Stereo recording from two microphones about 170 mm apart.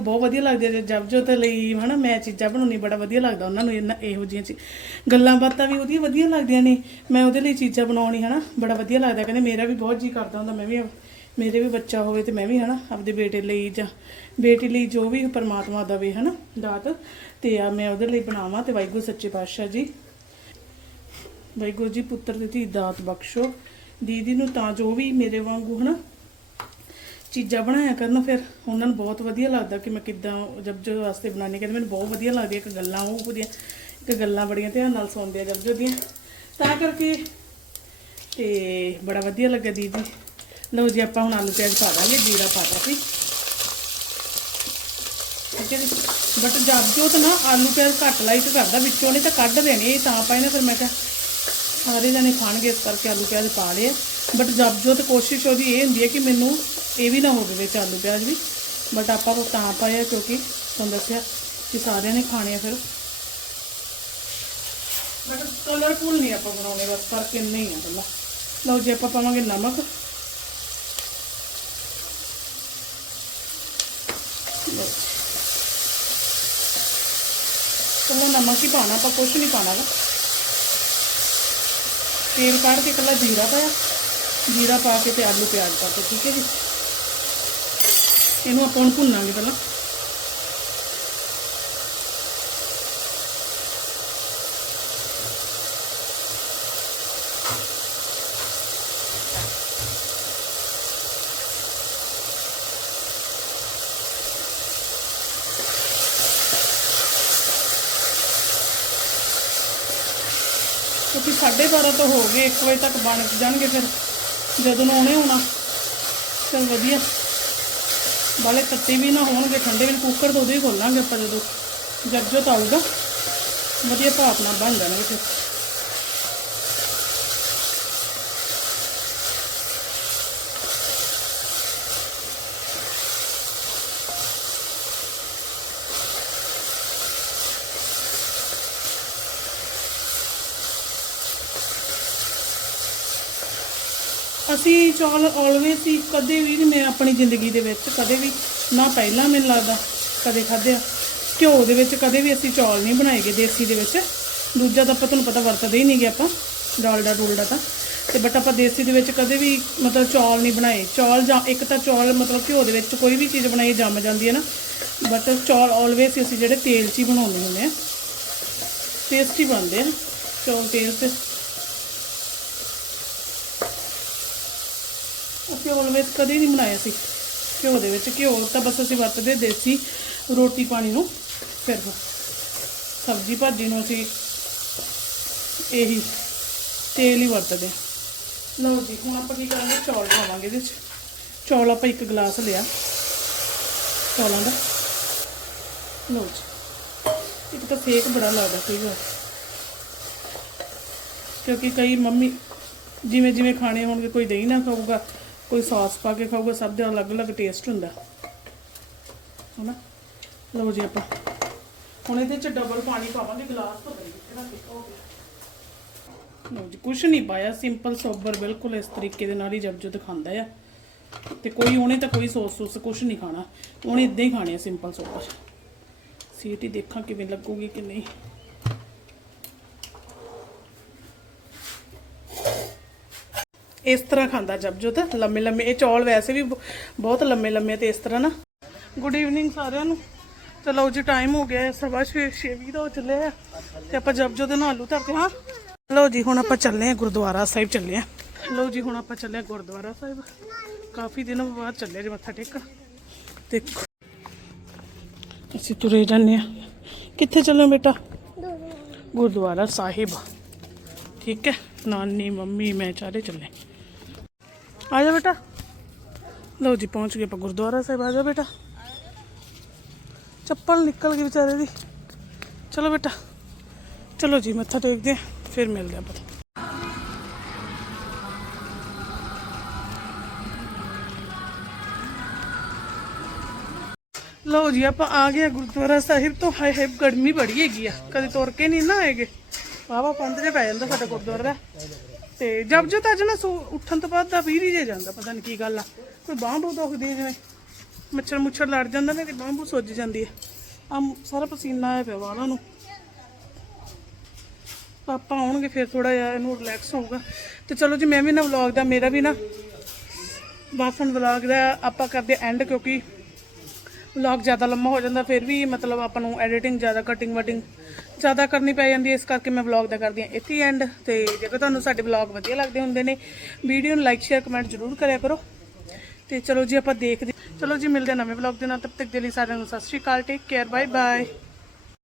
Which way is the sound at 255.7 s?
45° right (ahead or behind).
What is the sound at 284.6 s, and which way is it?
Speech, 10° right (ahead or behind).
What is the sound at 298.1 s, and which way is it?
Speech, 5° right (ahead or behind).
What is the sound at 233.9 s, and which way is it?
Speech, centre (ahead or behind).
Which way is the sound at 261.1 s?
5° right (ahead or behind).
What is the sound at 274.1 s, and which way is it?
Speech, 15° right (ahead or behind).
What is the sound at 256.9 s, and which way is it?
Speech, 45° right (ahead or behind).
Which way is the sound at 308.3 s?
5° right (ahead or behind).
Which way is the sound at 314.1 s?
10° right (ahead or behind).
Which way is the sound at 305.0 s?
Centre (ahead or behind).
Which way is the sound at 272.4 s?
Centre (ahead or behind).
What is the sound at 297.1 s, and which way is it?
Speech, 25° right (ahead or behind).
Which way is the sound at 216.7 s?
50° right (ahead or behind).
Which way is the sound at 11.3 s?
50° right (ahead or behind).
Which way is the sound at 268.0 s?
30° left (ahead or behind).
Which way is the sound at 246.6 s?
20° right (ahead or behind).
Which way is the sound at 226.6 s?
45° right (ahead or behind).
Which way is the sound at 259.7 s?
Centre (ahead or behind).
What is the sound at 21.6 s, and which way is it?
Speech, 50° right (ahead or behind).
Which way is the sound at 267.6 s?
10° left (ahead or behind).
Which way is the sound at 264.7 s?
10° left (ahead or behind).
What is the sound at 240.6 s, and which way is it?
Speech, centre (ahead or behind).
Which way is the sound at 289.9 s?
15° right (ahead or behind).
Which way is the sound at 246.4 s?
5° right (ahead or behind).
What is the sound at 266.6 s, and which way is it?
Speech, 5° right (ahead or behind).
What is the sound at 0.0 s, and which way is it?
Speech, 55° right (ahead or behind).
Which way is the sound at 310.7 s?
10° right (ahead or behind).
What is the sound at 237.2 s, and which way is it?
Speech, 5° left (ahead or behind).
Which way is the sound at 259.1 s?
20° right (ahead or behind).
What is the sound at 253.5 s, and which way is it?
Speech, 15° right (ahead or behind).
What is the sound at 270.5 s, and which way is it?
Speech, 20° left (ahead or behind).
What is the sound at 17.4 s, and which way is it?
Speech, 50° right (ahead or behind).